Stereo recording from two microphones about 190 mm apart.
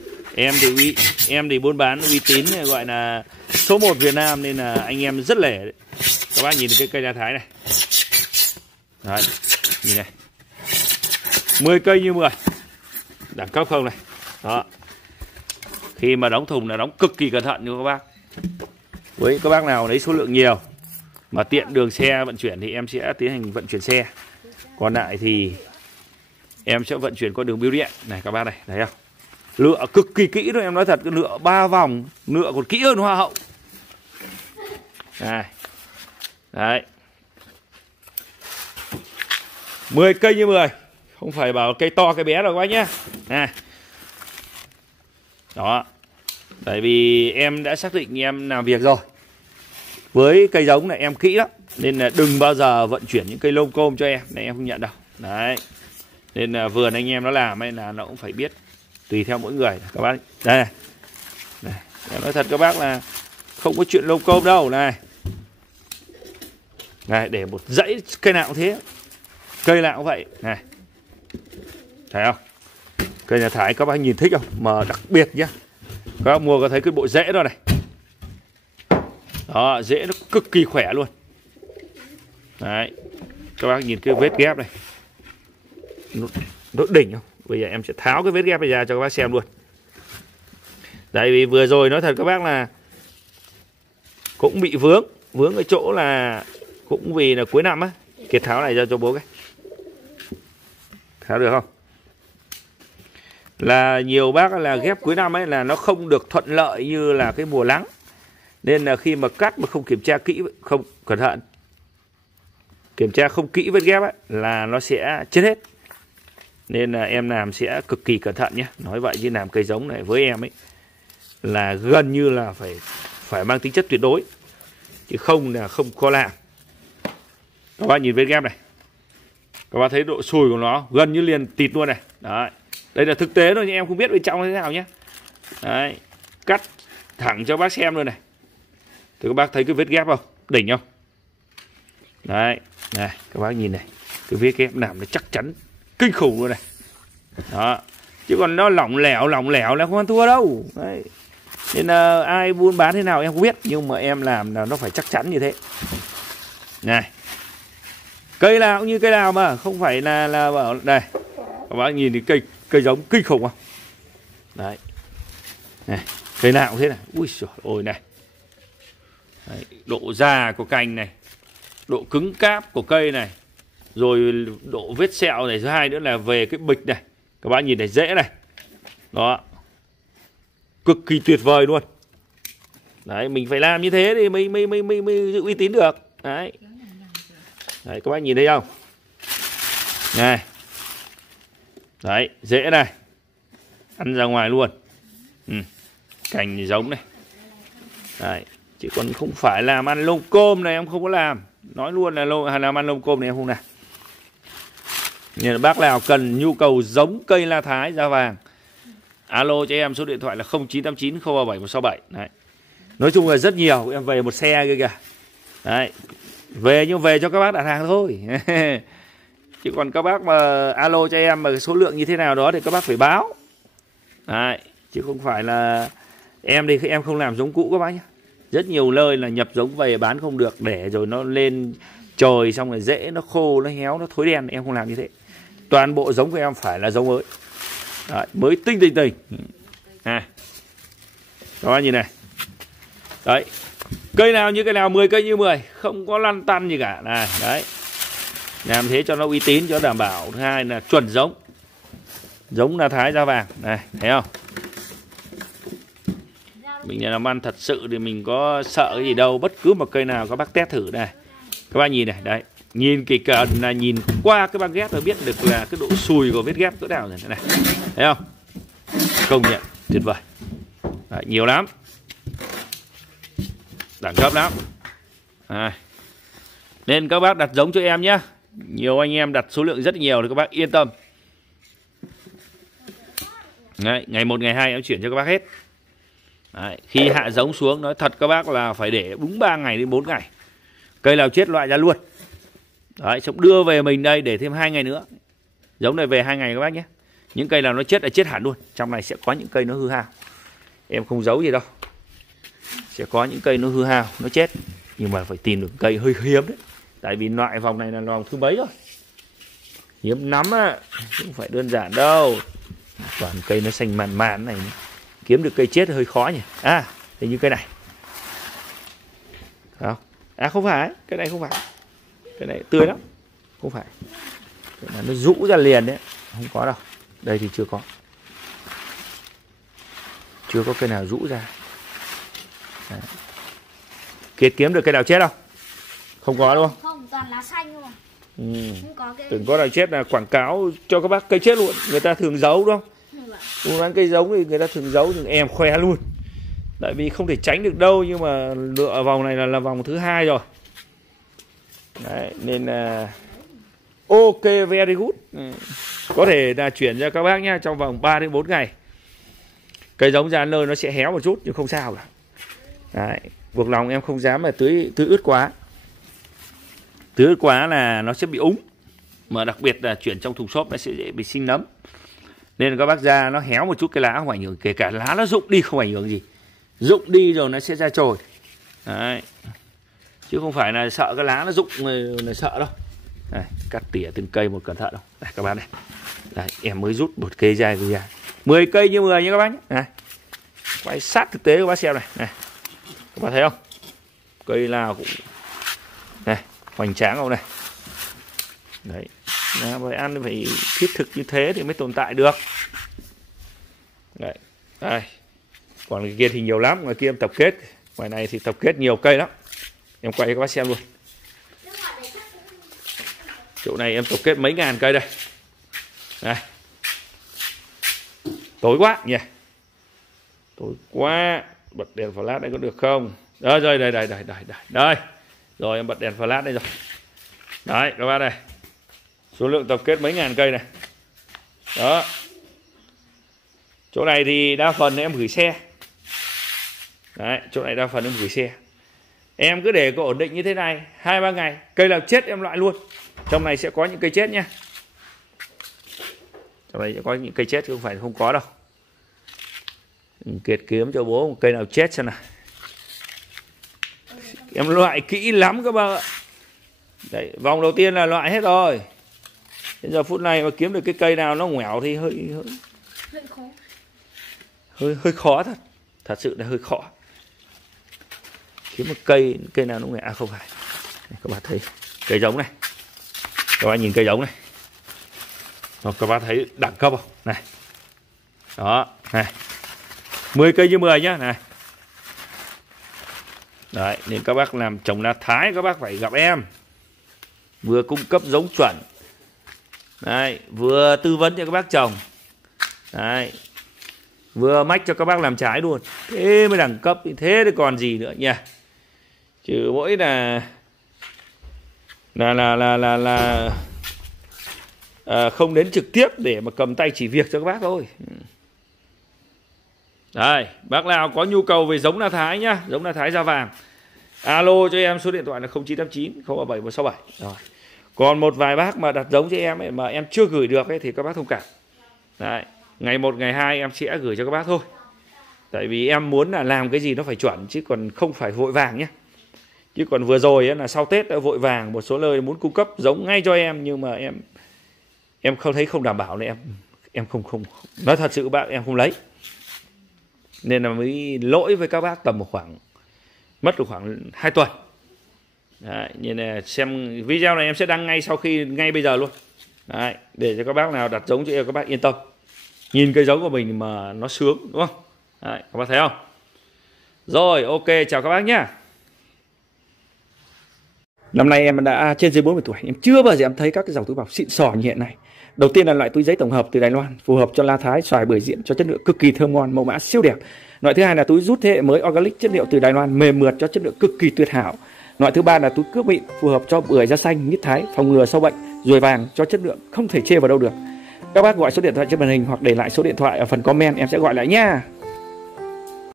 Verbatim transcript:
Em thì uy, em thì buôn bán uy tín, gọi là số một Việt Nam nên là anh em rất lẻ đấy. Các bác nhìn cái cây La Thái này. Đấy, nhìn này. mười cây như mười. Đẳng cấp không này. Đó. Khi mà đóng thùng là đóng cực kỳ cẩn thận nha các bác. Với các bác nào lấy số lượng nhiều mà tiện đường xe vận chuyển thì em sẽ tiến hành vận chuyển xe. Còn lại thì em sẽ vận chuyển qua đường bưu điện. Này các bác này, thấy không? Lựa cực kỳ kỹ thôi, em nói thật, cái lựa ba vòng, lựa còn kỹ hơn Hoa Hậu. Này. Đấy. mười cây như mười. Không phải bảo cây to cây bé đâu các bác nhé. Này. Đó. Tại vì em đã xác định em làm việc rồi. Với cây giống này em kỹ lắm. Nên là đừng bao giờ vận chuyển những cây lông côm cho em. Này em không nhận đâu. Đấy. Nên là vườn anh em nó làm ấy là nó cũng phải biết. Tùy theo mỗi người. Các bác. Đây này. Này. Em nói thật các bác là không có chuyện lông côm đâu. Này. Này. Để một dãy cây nào cũng thế. Cây nào cũng vậy. Này. Thấy không? Cây La Thái các bác nhìn thích không? Mà đặc biệt nhá. Các bác mua có thấy cái bộ rễ đó này. Đó, rễ nó cực kỳ khỏe luôn. Đấy. Các bác nhìn cái vết ghép này. Nó, nó đỉnh không? Bây giờ em sẽ tháo cái vết ghép này ra cho các bác xem luôn. Tại vì vừa rồi nói thật các bác là cũng bị vướng. Vướng cái chỗ là cũng vì là cuối năm á. Kiệt tháo này ra cho bố cái. Tháo được không? Là nhiều bác là ghép cuối năm ấy là nó không được thuận lợi như là cái mùa nắng. Nên là khi mà cắt mà không kiểm tra kỹ, không cẩn thận, kiểm tra không kỹ vết ghép ấy, là nó sẽ chết hết. Nên là em làm sẽ cực kỳ cẩn thận nhé. Nói vậy chứ làm cây giống này với em ấy là gần như là phải phải mang tính chất tuyệt đối. Chứ không là không có làm. Các bác nhìn vết ghép này. Các bác thấy độ sùi của nó gần như liền tịt luôn này. Đấy. Đây là thực tế thôi, nhưng em không biết bên trong thế nào nhé. Đấy. Cắt thẳng cho bác xem luôn này. Thì các bác thấy cái vết ghép không? Đỉnh không? Đấy. Này, các bác nhìn này. Cái vết ghép làm nó chắc chắn kinh khủng luôn này. Đó. Chứ còn nó lỏng lẻo, lỏng lẻo là không ăn thua đâu. Đấy. Nên uh, ai buôn bán thế nào em không biết. Nhưng mà em làm là nó phải chắc chắn như thế. Này. Cây nào cũng như cây nào mà. Không phải là, là bảo đây. Các bác nhìn thì cây, cây giống kinh khủng không? Đấy. Này. Cây nào cũng thế này. Ui dồi ôi này. Đấy, độ già của cành này, độ cứng cáp của cây này, rồi độ vết sẹo này. Thứ hai nữa là về cái bịch này, các bạn nhìn thấy rễ này. Đó, cực kỳ tuyệt vời luôn. Đấy, mình phải làm như thế thì mới mới mới mới, mới giữ uy tín được. Đấy. Đấy, các bạn nhìn thấy không? Này. Đấy, rễ này. Ăn ra ngoài luôn. Ừ. Cành thì giống này. Đấy, chứ còn không phải làm ăn lông côm này em không có làm. Nói luôn là làm ăn lông côm này em không làm. Nên là bác nào cần nhu cầu giống cây La Thái da vàng, alo cho em số điện thoại là không chín tám chín không ba bảy một sáu bảy. Đấy. Nói chung là rất nhiều, em về một xe kia kìa. Đấy. Về nhưng về cho các bác đặt hàng thôi. Chứ còn các bác mà alo cho em mà số lượng như thế nào đó thì các bác phải báo. Đấy. Chứ không phải là em thì em không làm giống cũ các bác nhé. Rất nhiều nơi là nhập giống về bán không được, để rồi nó lên trời xong rồi rễ nó khô, nó héo, nó thối đen. Em không làm như thế. Toàn bộ giống của em phải là giống mới. Đấy, mới tinh tinh tinh. À. Các bác nhìn này. Đấy. Cây nào như cây nào, mười cây như mười, không có lăn tăn gì cả. Này, đấy. Làm thế cho nó uy tín, cho đảm bảo. Thứ hai là chuẩn giống. Giống La Thái da vàng. Này, thấy không? Mình làm ăn thật sự thì mình có sợ cái gì đâu. Bất cứ một cây nào các bác test thử này. Các bác nhìn này, đấy. Nhìn cái cần là nhìn qua cái băng ghép rồi biết được là cái độ sùi của vết ghép cỡ nào rồi này. Thấy không? Công nhận tuyệt vời. Đấy, nhiều lắm. Đẳng cấp lắm. Đấy. Nên các bác đặt giống cho em nhé. Nhiều anh em đặt số lượng rất nhiều thì các bác yên tâm. Đấy, ngày một ngày hai em chuyển cho các bác hết. Đấy, khi hạ giống xuống nói thật các bác là phải để đúng ba ngày đến bốn ngày. Cây nào chết loại ra luôn. Đấy, xong đưa về mình đây để thêm hai ngày nữa. Giống này về hai ngày các bác nhé. Những cây nào nó chết là chết hẳn luôn. Trong này sẽ có những cây nó hư hao. Em không giấu gì đâu. Sẽ có những cây nó hư hao, nó chết. Nhưng mà phải tìm được cây hơi hiếm đấy. Tại vì loại vòng này là vòng thứ mấy rồi. Hiếm lắm ạ, không phải đơn giản đâu. Toàn cây nó xanh màn màn này, kiếm được cây chết hơi khó nhỉ. À, hình như cây này. Không? À không phải, cái này không phải. Cái này tươi lắm. Không phải. Cái này nó rũ ra liền đấy, không có đâu. Đây thì chưa có. Chưa có cây nào rũ ra. Đấy. Kiệt kiếm được cây nào chết không? Không có đúng không? Không, toàn lá xanh luôn. Ừ. Không có cây... Từng có nào chết là quảng cáo cho các bác cây chết luôn. Người ta thường giấu đúng không? Muốn bán cây giống thì người ta thường giấu, nhưng em khoe luôn. Tại vì không thể tránh được đâu, nhưng mà lựa vòng này là, là vòng thứ hai rồi. Đấy, nên là ok, very good. Có thể là chuyển cho các bác nhá trong vòng ba đến bốn ngày. Cây giống ra nơi nó sẽ héo một chút nhưng không sao cả. Đấy, buộc lòng em không dám mà tưới tưới ướt quá. Tưới ướt quá là nó sẽ bị úng. Mà đặc biệt là chuyển trong thùng xốp nó sẽ dễ bị sinh nấm. Nên các bác ra nó héo một chút cái lá không ảnh hưởng, kể cả lá nó rụng đi không ảnh hưởng gì. Rụng đi rồi nó sẽ ra chồi. Đấy. Chứ không phải là sợ cái lá nó rụng là sợ đâu. Đây, cắt tỉa từng cây một cẩn thận đâu. Đây các bạn này. Đây, em mới rút một cây ra ra. mười cây như mười nha các bác nhé. Này. Quay sát thực tế các bác xem này. Này. Các bạn thấy không? Cây nào cũng này, hoành tráng không này. Đấy. Phải ăn phải thiết thực như thế thì mới tồn tại được. Đấy. Đây. Còn cái kia thì nhiều lắm, ngoài kia em tập kết, ngoài này thì tập kết nhiều cây lắm. Em quay cho các bác xem luôn. Chỗ này em tập kết mấy ngàn cây đây. Đây. Tối quá nhỉ. Tối quá. Bật đèn flash đây có được không? Đó, rồi đây đây đây đây đây. Đây. Rồi em bật đèn flash đây rồi. Đấy các bác đây. Số lượng tập kết mấy ngàn cây này. Đó. Chỗ này thì đa phần em gửi xe. Đấy, chỗ này đa phần em gửi xe. Em cứ để có ổn định như thế này, hai ba ngày, cây nào chết em loại luôn. Trong này sẽ có những cây chết nhá. Trong này sẽ có những cây chết chứ không phải không có đâu. Kiệt kiếm cho bố một cây nào chết xem nào. Em loại kỹ lắm các bác ạ. Đấy, vòng đầu tiên là loại hết rồi. Đến giờ phút này mà kiếm được cái cây nào nó ngoẻo thì hơi hơi hơi khó. Hơi hơi khó thật. Thật sự là hơi khó. Kiếm một cây cây nào nó ngoẻo, à không phải. Đây, các bạn thấy cây giống này. Các bạn nhìn cây giống này. Rồi, các bạn thấy đẳng cấp không? Này. Đó, này. mười cây như mười nhá, này. Đấy, nên các bác làm trồng lá Thái các bác phải gặp em. Vừa cung cấp giống chuẩn. Đấy, vừa tư vấn cho các bác trồng. Đấy. Vừa mách cho các bác làm trái luôn. Thế mới đẳng cấp, thế thì còn gì nữa nha. Chứ mỗi là là là là là, là à, không đến trực tiếp để mà cầm tay chỉ việc cho các bác thôi. Đây, bác nào có nhu cầu về giống lá Thái nhá, giống lá Thái da vàng, alo cho em, số điện thoại là không chín tám chín không ba bảy một sáu bảy. Rồi. Còn một vài bác mà đặt giống cho em ấy, mà em chưa gửi được ấy, thì các bác thông cảm. Đấy, ngày một ngày hai em sẽ gửi cho các bác thôi. Tại vì em muốn là làm cái gì nó phải chuẩn, chứ còn không phải vội vàng nhé. Chứ còn vừa rồi ấy, là sau Tết đã vội vàng, một số nơi muốn cung cấp giống ngay cho em, nhưng mà em em không thấy không đảm bảo nên em em không không nói thật sự bạn em không lấy. Nên là mới lỗi với các bác tầm một khoảng mất được khoảng hai tuần. Đấy, nên là xem video này em sẽ đăng ngay sau khi ngay bây giờ luôn. Đấy, để cho các bác nào đặt giống cho em các bác yên tâm. Nhìn cây giống của mình mà nó sướng đúng không? Đấy, các bác thấy không? Rồi, ok, chào các bác nhá. Năm nay em đã trên dưới bốn mươi tuổi, em chưa bao giờ em thấy các cái dòng túi bọc xịn sò như hiện này. Đầu tiên là loại túi giấy tổng hợp từ Đài Loan, phù hợp cho lá Thái, xoài, bưởi diễn, cho chất lượng cực kỳ thơm ngon, mẫu mã siêu đẹp. Loại thứ hai là túi rút thế hệ mới organic, chất liệu từ Đài Loan, mềm mượt, cho chất lượng cực kỳ tuyệt hảo. Loại thứ ba là túi cướp mịn, phù hợp cho bưởi da xanh, mít Thái, phòng ngừa sâu bệnh, ruồi vàng, cho chất lượng không thể chê vào đâu được. Các bác gọi số điện thoại trên màn hình hoặc để lại số điện thoại ở phần comment, em sẽ gọi lại nha.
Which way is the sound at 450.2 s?
10° right (ahead or behind).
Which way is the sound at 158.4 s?
5° right (ahead or behind).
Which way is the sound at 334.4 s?
5° right (ahead or behind).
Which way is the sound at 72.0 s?
10° right (ahead or behind).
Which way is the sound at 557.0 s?
Centre (ahead or behind).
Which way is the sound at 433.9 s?
Centre (ahead or behind).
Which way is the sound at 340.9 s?
10° left (ahead or behind).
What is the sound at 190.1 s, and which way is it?
Speech, 5° right (ahead or behind).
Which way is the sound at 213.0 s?
15° right (ahead or behind).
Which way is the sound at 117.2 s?
5° right (ahead or behind).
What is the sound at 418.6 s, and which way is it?
Speech, centre (ahead or behind).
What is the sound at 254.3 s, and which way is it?
Typewriter, 80° right.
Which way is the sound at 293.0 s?
10° right (ahead or behind).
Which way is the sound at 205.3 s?
Centre (ahead or behind).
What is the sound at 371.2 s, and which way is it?
Speech, 15° right (ahead or behind).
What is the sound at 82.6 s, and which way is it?
Speech, centre (ahead or behind).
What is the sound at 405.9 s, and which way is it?
Speech, 5° left (ahead or behind).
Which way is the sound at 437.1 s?
Centre (ahead or behind).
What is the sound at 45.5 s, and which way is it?
Speech, centre (ahead or behind).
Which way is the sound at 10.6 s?
60° right (ahead or behind).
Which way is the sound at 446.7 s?
15° right (ahead or behind).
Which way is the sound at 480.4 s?
5° right (ahead or behind).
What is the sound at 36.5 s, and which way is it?
Speech, centre (ahead or behind).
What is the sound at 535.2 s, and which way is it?
Speech, centre (ahead or behind).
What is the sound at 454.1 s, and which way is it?
Speech, 5° left (ahead or behind).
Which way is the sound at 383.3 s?
15° right (ahead or behind).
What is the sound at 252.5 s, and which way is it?
A man's voice, 5° right (ahead or behind).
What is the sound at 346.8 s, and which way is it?
Speech, centre (ahead or behind).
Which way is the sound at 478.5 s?
5° right (ahead or behind).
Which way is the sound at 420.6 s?
5° right (ahead or behind).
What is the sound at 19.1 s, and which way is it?
Speech, 20° right (ahead or behind).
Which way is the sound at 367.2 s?
10° right (ahead or behind).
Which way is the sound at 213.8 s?
10° left (ahead or behind).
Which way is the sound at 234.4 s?
5° right (ahead or behind).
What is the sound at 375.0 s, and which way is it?
Speech, 5° left (ahead or behind).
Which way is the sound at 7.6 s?
85° right.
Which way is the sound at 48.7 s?
15° right (ahead or behind).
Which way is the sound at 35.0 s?
10° right (ahead or behind).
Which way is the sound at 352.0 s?
15° right (ahead or behind).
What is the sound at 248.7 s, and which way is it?
A man's voice, centre (ahead or behind).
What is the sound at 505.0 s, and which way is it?
Speech, 5° left (ahead or behind).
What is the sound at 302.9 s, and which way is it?
Speech, 5° right (ahead or behind).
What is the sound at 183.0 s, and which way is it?
Speech, centre (ahead or behind).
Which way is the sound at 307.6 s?
25° right (ahead or behind).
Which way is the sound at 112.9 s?
5° right (ahead or behind).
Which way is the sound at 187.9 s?
Centre (ahead or behind).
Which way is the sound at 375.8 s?
15° right (ahead or behind).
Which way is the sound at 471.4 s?
20° right (ahead or behind).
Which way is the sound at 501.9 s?
Centre (ahead or behind).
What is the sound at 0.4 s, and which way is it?
Speech, centre (ahead or behind).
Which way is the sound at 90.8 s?
Centre (ahead or behind).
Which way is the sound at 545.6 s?
Centre (ahead or behind).